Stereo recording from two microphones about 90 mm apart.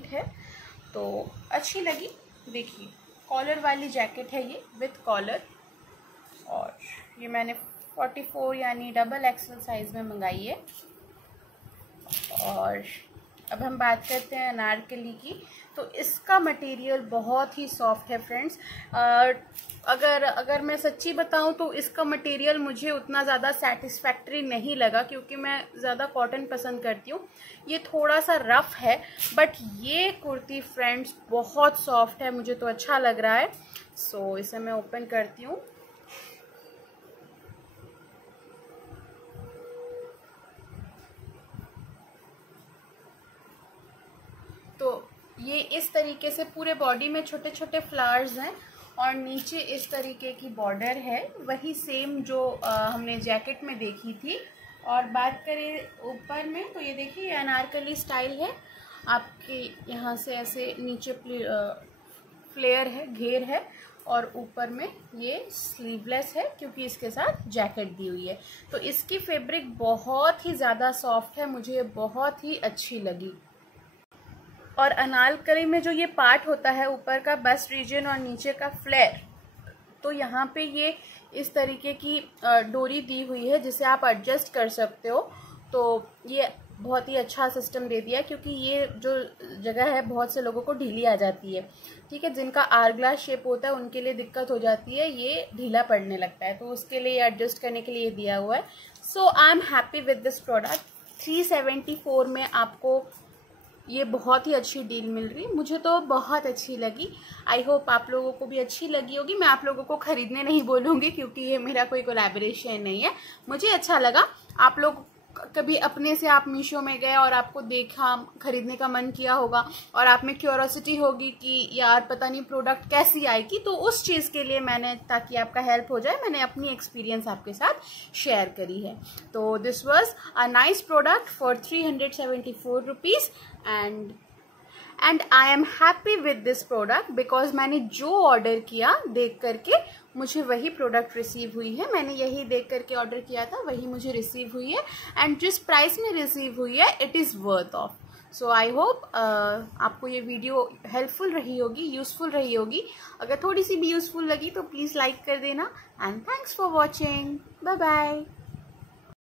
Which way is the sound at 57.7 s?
55° left (ahead or behind).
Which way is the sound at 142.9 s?
55° left (ahead or behind).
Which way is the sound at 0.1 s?
25° left (ahead or behind).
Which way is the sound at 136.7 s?
30° left (ahead or behind).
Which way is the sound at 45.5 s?
45° left (ahead or behind).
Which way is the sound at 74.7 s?
20° left (ahead or behind).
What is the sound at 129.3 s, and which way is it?
Speech, 30° left (ahead or behind).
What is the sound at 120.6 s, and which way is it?
A woman's voice, 55° left (ahead or behind).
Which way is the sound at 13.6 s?
25° left (ahead or behind).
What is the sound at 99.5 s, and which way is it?
A woman's voice, 50° left (ahead or behind).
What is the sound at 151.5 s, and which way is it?
A woman's voice, 50° left (ahead or behind).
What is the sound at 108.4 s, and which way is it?
A woman's voice, 85° left.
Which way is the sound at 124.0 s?
35° left (ahead or behind).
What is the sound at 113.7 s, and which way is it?
A woman's voice, 50° left (ahead or behind).